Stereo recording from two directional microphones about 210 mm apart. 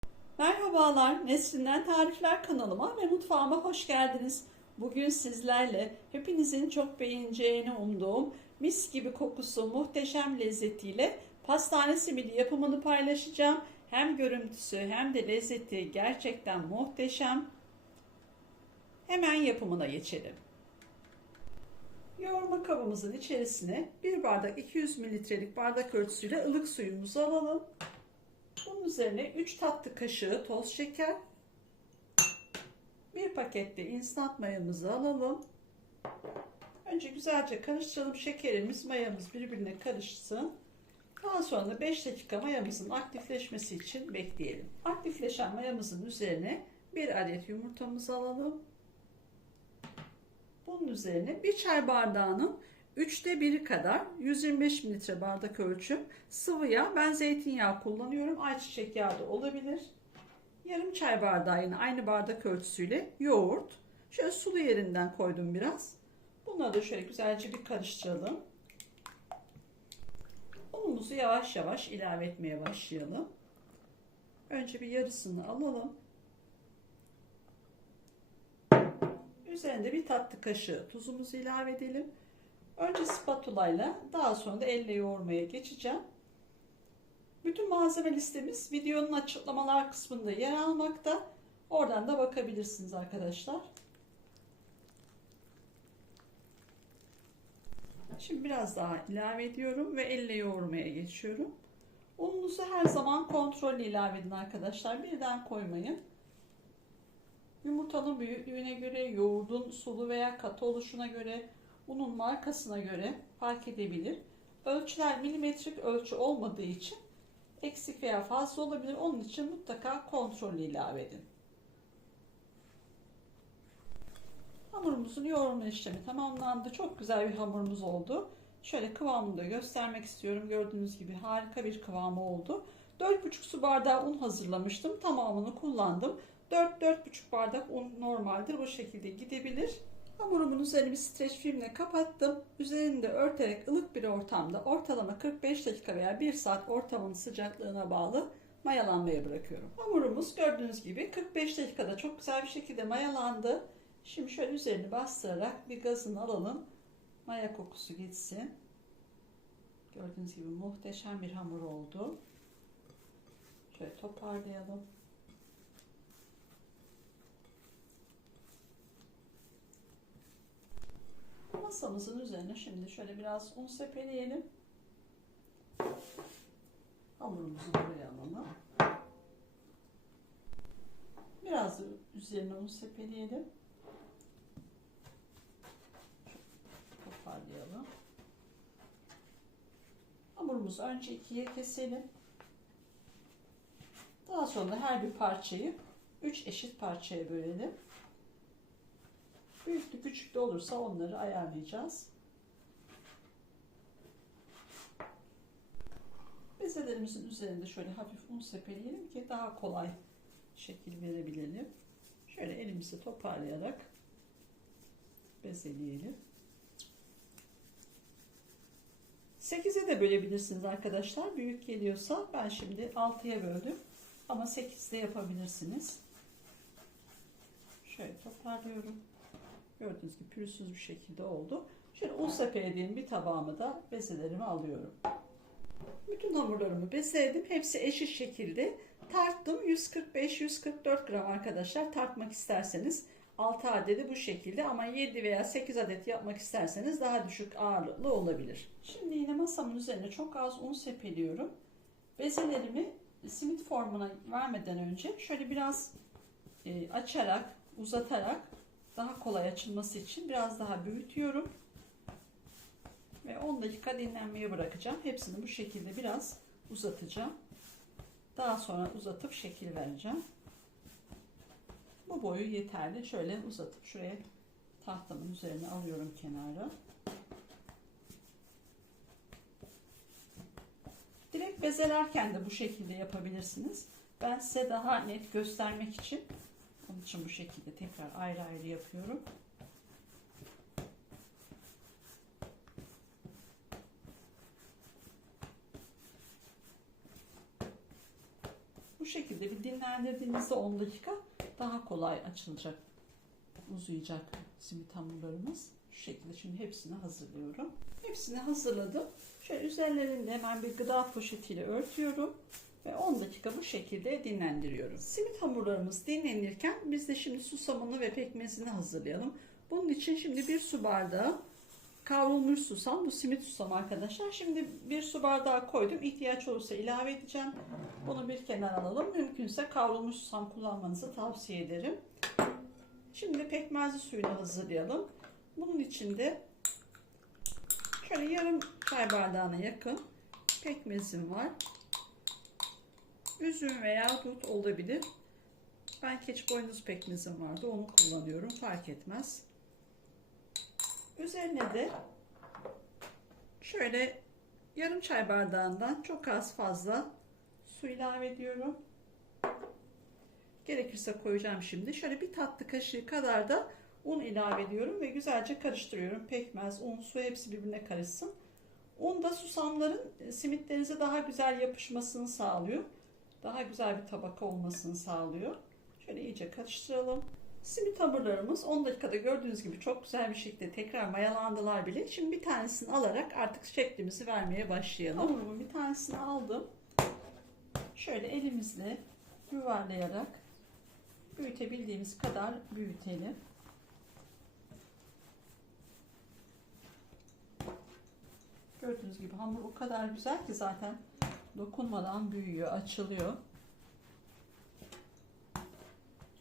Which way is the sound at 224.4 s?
35° right (ahead or behind).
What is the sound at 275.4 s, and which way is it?
Speech, 30° right (ahead or behind).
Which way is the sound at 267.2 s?
25° right (ahead or behind).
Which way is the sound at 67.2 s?
35° right (ahead or behind).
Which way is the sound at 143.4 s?
45° right (ahead or behind).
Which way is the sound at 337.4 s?
15° right (ahead or behind).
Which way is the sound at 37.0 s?
35° right (ahead or behind).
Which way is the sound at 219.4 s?
35° right (ahead or behind).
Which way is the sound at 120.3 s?
25° right (ahead or behind).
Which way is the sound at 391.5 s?
20° right (ahead or behind).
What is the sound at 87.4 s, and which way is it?
A woman's voice, 30° right (ahead or behind).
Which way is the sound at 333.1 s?
35° right (ahead or behind).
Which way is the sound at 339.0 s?
35° right (ahead or behind).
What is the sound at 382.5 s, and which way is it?
A woman's voice, 40° right (ahead or behind).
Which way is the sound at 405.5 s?
10° left (ahead or behind).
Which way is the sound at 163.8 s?
25° right (ahead or behind).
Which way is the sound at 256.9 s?
30° right (ahead or behind).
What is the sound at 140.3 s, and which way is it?
A woman's voice, 45° right (ahead or behind).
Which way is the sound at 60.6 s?
35° right (ahead or behind).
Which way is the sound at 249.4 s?
30° right (ahead or behind).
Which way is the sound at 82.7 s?
30° right (ahead or behind).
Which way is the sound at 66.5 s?
30° right (ahead or behind).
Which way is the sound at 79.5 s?
30° right (ahead or behind).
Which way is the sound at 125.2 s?
25° right (ahead or behind).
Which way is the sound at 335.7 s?
35° right (ahead or behind).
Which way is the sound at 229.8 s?
35° right (ahead or behind).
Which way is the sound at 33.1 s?
30° right (ahead or behind).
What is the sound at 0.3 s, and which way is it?
Speech, 35° right (ahead or behind).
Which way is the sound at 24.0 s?
40° right (ahead or behind).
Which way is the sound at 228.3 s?
15° right (ahead or behind).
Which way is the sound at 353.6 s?
45° right (ahead or behind).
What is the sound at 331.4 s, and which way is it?
Speech, 35° right (ahead or behind).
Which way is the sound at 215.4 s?
35° right (ahead or behind).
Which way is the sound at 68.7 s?
10° right (ahead or behind).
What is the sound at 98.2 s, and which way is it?
Speech, 35° right (ahead or behind).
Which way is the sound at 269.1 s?
30° right (ahead or behind).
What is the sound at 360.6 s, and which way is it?
Speech, 40° right (ahead or behind).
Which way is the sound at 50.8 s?
35° right (ahead or behind).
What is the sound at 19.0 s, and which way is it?
Speech, 35° right (ahead or behind).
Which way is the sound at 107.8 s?
25° right (ahead or behind).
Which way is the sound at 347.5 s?
15° right (ahead or behind).